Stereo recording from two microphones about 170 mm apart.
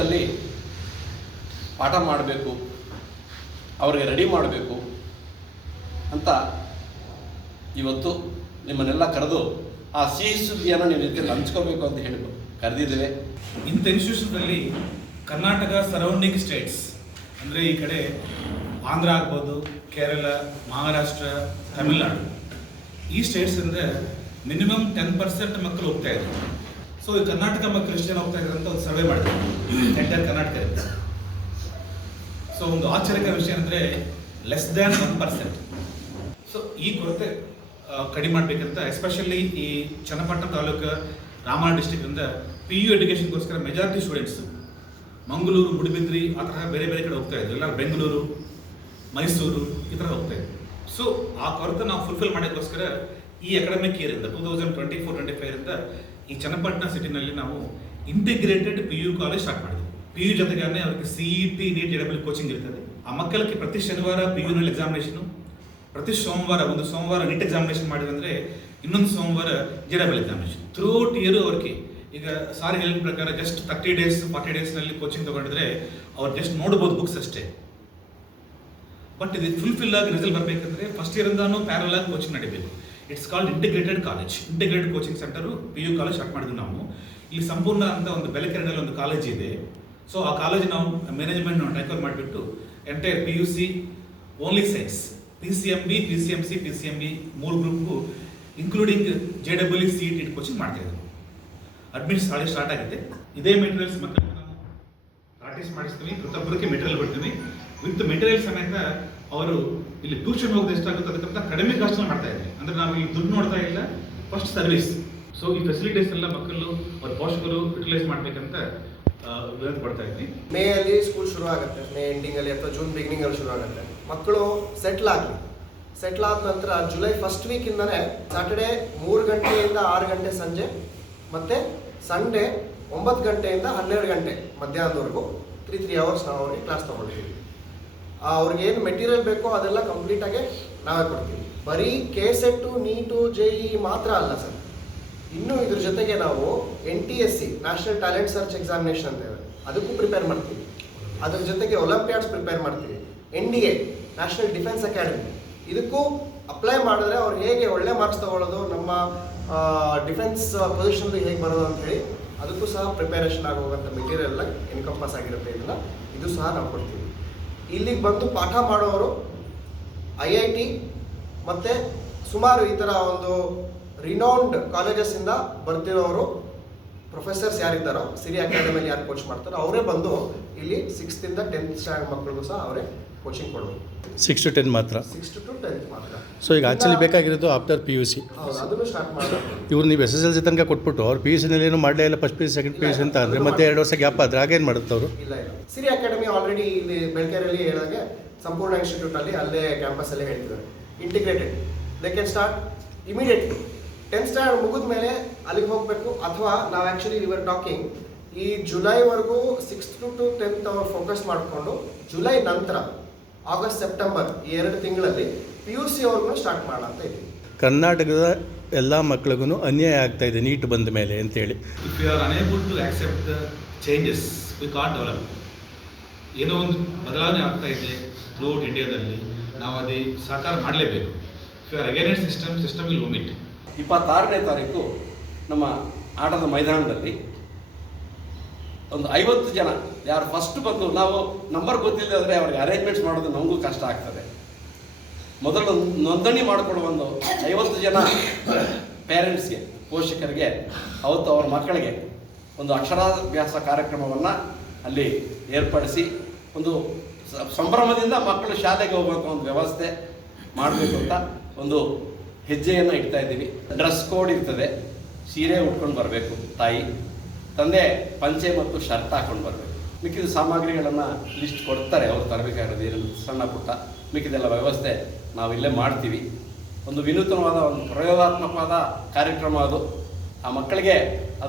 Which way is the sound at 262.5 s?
10° right (ahead or behind).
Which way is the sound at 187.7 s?
35° left (ahead or behind).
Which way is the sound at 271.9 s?
5° right (ahead or behind).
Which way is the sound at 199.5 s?
10° left (ahead or behind).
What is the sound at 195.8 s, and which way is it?
A man's voice, 10° left (ahead or behind).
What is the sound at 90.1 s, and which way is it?
A man's voice, centre (ahead or behind).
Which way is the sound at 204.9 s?
10° left (ahead or behind).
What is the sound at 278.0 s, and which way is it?
A man's voice, 10° right (ahead or behind).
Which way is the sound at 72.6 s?
Centre (ahead or behind).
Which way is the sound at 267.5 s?
10° right (ahead or behind).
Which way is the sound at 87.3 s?
Centre (ahead or behind).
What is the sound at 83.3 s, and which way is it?
A man's voice, centre (ahead or behind).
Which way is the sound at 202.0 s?
10° left (ahead or behind).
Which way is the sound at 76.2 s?
5° left (ahead or behind).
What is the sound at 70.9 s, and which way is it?
Speech, centre (ahead or behind).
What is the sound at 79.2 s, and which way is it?
A man's voice, centre (ahead or behind).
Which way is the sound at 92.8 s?
Centre (ahead or behind).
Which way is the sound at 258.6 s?
10° right (ahead or behind).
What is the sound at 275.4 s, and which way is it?
A man's voice, 10° right (ahead or behind).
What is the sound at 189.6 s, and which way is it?
A man's voice, 25° left (ahead or behind).